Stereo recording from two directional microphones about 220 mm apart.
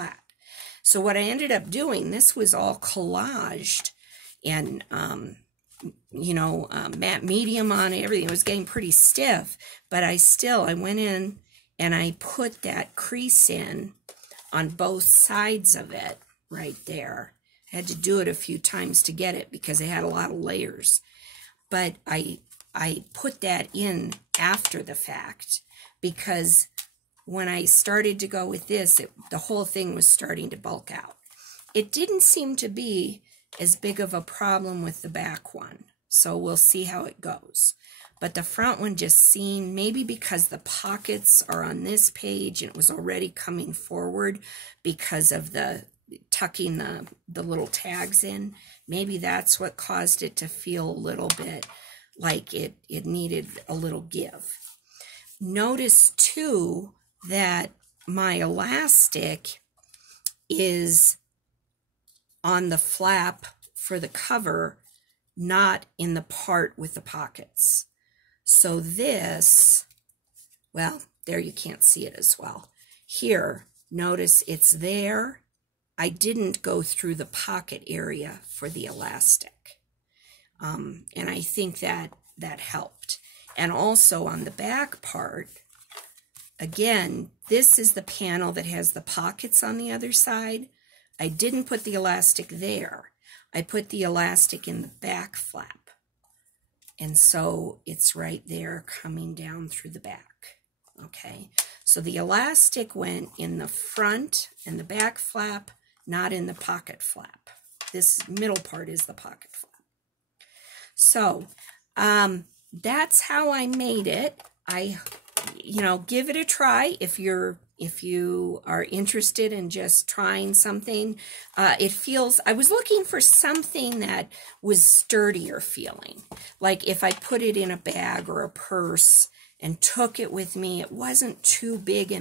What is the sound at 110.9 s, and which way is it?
Speech, 50° right (ahead or behind).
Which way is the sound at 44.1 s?
50° right (ahead or behind).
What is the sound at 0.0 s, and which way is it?
Speech, 50° right (ahead or behind).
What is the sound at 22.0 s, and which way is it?
Speech, 50° right (ahead or behind).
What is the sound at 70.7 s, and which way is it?
Speech, 50° right (ahead or behind).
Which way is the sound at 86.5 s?
50° right (ahead or behind).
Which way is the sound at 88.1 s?
50° right (ahead or behind).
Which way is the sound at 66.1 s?
50° right (ahead or behind).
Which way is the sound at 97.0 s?
50° right (ahead or behind).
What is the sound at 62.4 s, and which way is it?
Speech, 50° right (ahead or behind).